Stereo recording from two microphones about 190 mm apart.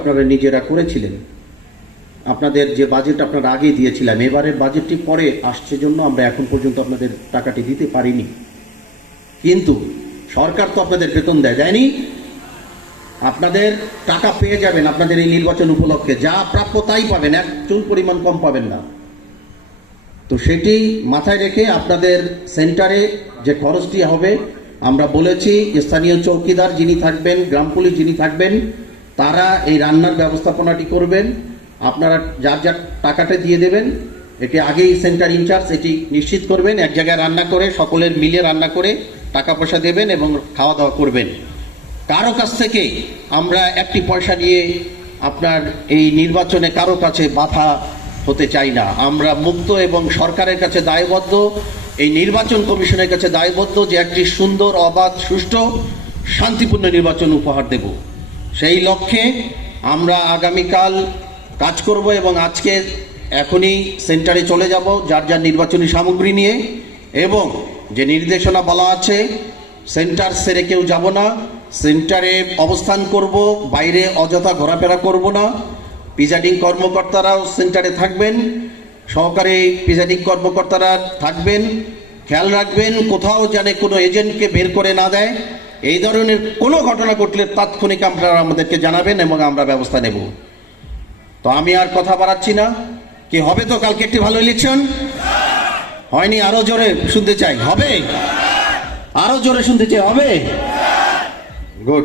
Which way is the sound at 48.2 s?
65° right (ahead or behind).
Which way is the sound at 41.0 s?
55° right (ahead or behind).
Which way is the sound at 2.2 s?
65° right (ahead or behind).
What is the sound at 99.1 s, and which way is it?
A man's voice, 45° left (ahead or behind).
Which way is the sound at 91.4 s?
50° right (ahead or behind).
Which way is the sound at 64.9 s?
55° right (ahead or behind).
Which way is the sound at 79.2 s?
40° right (ahead or behind).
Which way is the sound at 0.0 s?
60° right (ahead or behind).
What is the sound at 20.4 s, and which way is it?
A man's voice, 65° right (ahead or behind).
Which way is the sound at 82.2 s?
55° right (ahead or behind).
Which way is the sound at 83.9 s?
60° right (ahead or behind).